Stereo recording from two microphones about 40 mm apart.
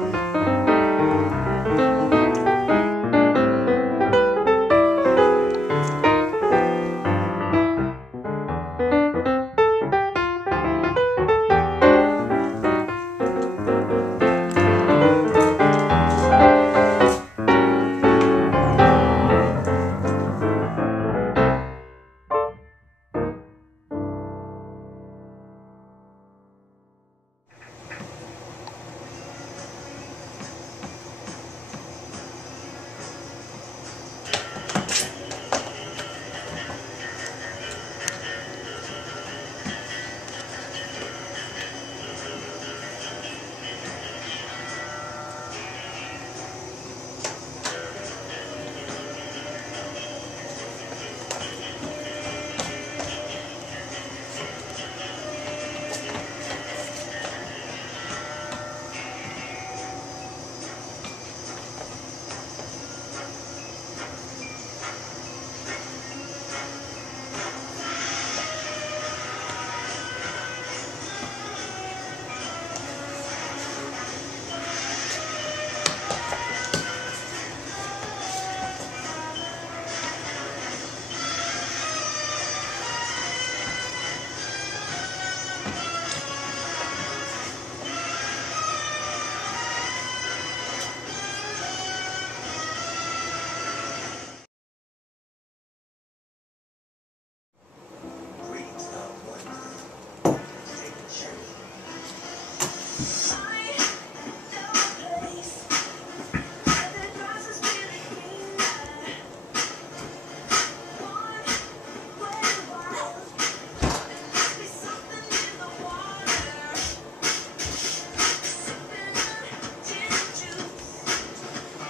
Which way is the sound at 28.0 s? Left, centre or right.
Left.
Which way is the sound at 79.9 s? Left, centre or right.
Centre.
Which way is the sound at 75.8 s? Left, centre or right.
Centre.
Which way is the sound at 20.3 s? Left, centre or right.
Centre.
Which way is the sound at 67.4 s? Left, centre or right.
Centre.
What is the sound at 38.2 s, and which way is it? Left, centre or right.
Train, centre.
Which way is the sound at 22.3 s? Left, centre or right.
Centre.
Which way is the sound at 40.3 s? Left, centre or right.
Centre.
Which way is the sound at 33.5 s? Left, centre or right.
Centre.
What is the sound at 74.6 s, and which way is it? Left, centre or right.
Vehicle, centre.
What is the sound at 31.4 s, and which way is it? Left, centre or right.
Music, centre.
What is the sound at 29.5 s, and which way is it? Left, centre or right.
Vehicle, centre.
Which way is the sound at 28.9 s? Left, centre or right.
Left.